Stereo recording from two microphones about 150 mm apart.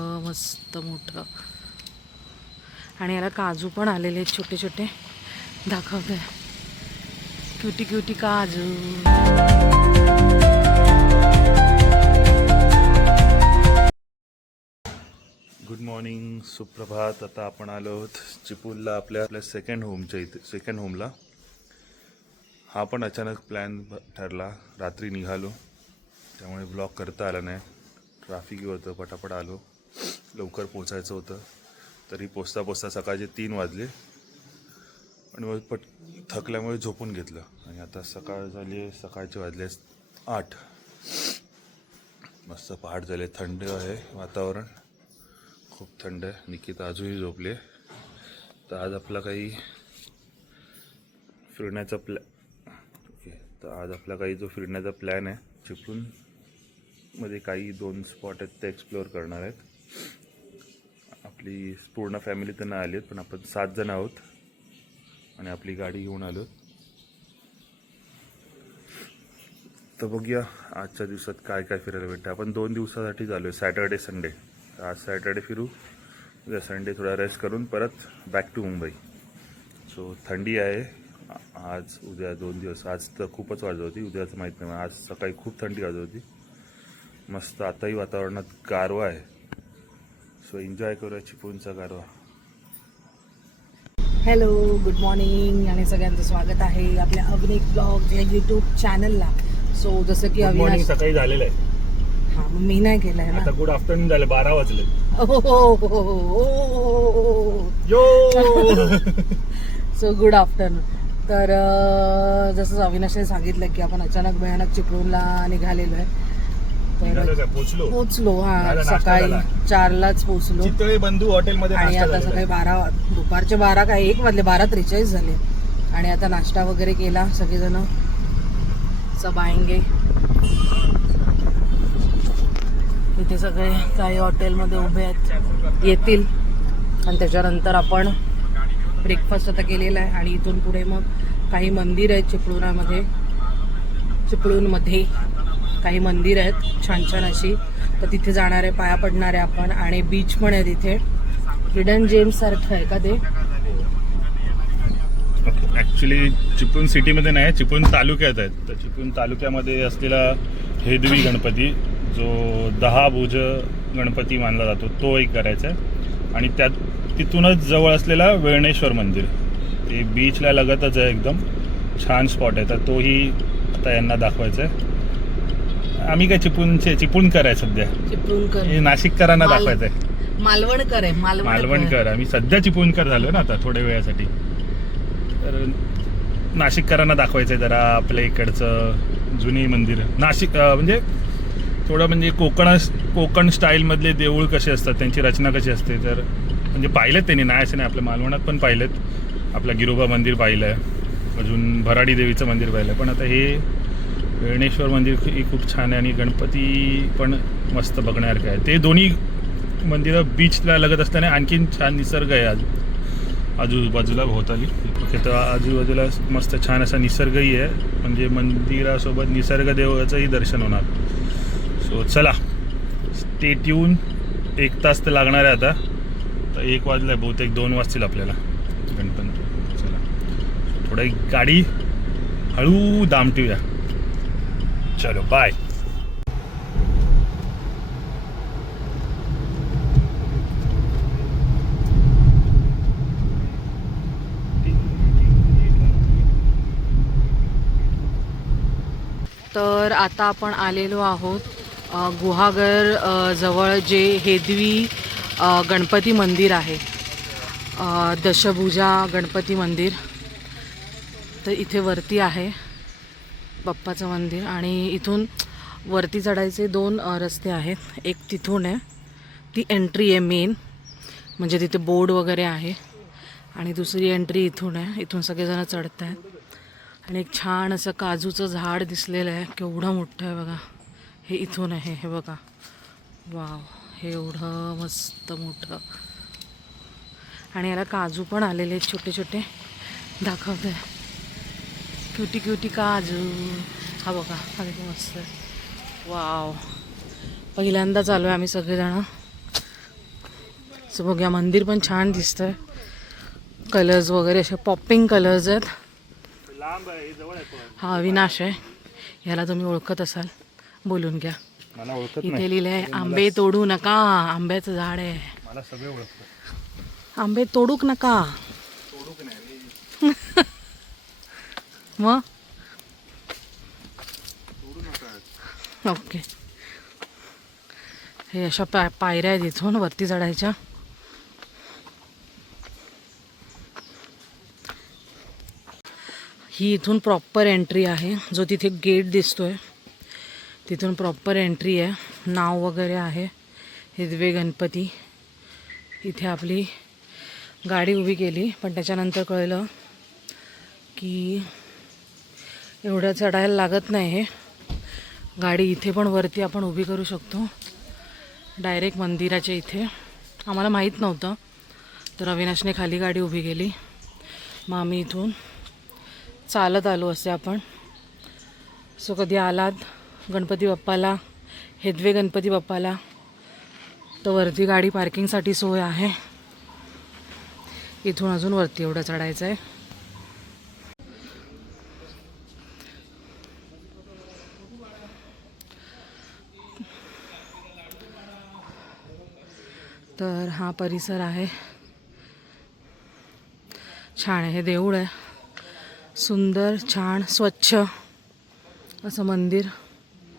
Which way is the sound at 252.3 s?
5° right (ahead or behind).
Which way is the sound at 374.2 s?
30° right (ahead or behind).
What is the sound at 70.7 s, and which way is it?
Speech, 10° right (ahead or behind).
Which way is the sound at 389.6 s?
15° right (ahead or behind).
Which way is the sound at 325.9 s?
5° right (ahead or behind).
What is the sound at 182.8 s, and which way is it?
A man's voice, 70° left (ahead or behind).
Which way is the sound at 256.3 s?
10° right (ahead or behind).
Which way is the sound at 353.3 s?
10° right (ahead or behind).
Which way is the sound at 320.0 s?
15° right (ahead or behind).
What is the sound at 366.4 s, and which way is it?
A woman's voice, centre (ahead or behind).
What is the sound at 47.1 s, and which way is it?
Speech, 10° right (ahead or behind).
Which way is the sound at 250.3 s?
5° left (ahead or behind).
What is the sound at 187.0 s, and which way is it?
Speech, 50° left (ahead or behind).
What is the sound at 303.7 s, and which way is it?
A woman's voice, 20° right (ahead or behind).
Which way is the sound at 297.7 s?
20° right (ahead or behind).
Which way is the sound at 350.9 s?
10° right (ahead or behind).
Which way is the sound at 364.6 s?
5° left (ahead or behind).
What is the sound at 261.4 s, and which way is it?
Speech, 5° right (ahead or behind).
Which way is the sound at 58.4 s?
20° right (ahead or behind).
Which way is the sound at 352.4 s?
10° right (ahead or behind).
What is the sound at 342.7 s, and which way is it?
Speech, 15° right (ahead or behind).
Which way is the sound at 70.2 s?
10° right (ahead or behind).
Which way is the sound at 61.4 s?
15° right (ahead or behind).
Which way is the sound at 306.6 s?
10° right (ahead or behind).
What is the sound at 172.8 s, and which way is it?
Speech, 20° right (ahead or behind).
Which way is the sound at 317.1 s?
20° right (ahead or behind).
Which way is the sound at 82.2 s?
10° right (ahead or behind).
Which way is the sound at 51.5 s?
5° right (ahead or behind).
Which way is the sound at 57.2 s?
10° right (ahead or behind).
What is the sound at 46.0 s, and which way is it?
Speech, centre (ahead or behind).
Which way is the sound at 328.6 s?
Centre (ahead or behind).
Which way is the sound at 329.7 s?
15° right (ahead or behind).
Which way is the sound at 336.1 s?
10° right (ahead or behind).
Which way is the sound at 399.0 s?
25° right (ahead or behind).